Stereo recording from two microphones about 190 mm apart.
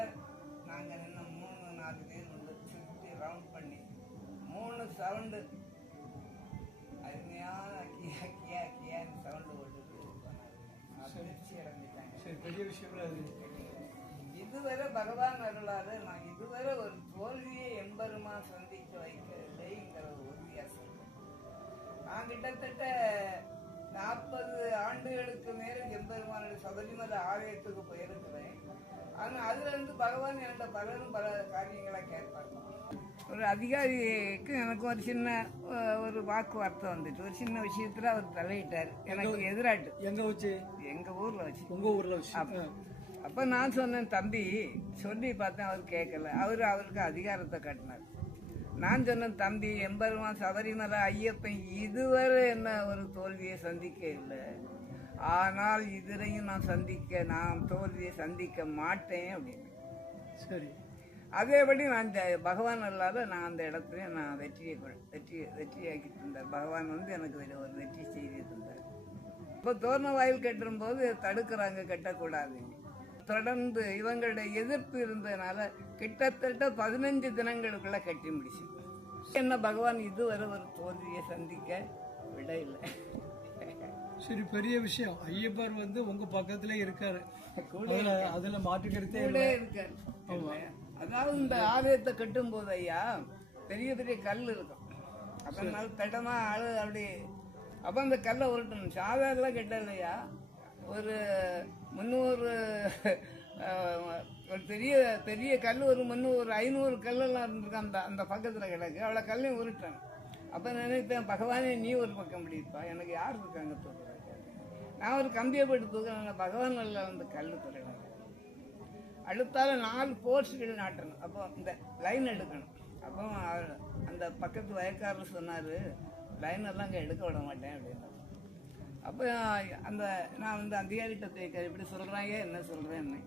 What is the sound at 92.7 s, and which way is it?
Speech, centre (ahead or behind).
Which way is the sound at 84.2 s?
70° left (ahead or behind).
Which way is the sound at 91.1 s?
30° right (ahead or behind).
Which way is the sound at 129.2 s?
Centre (ahead or behind).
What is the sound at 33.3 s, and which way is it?
Speech, centre (ahead or behind).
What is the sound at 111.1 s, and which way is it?
Speech, centre (ahead or behind).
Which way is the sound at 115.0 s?
5° right (ahead or behind).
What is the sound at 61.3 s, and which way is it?
Speech, 5° left (ahead or behind).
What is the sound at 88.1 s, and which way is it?
A man's voice, 30° left (ahead or behind).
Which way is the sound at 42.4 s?
Centre (ahead or behind).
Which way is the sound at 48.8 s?
10° left (ahead or behind).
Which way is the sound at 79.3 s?
5° right (ahead or behind).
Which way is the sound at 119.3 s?
Centre (ahead or behind).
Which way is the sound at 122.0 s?
5° right (ahead or behind).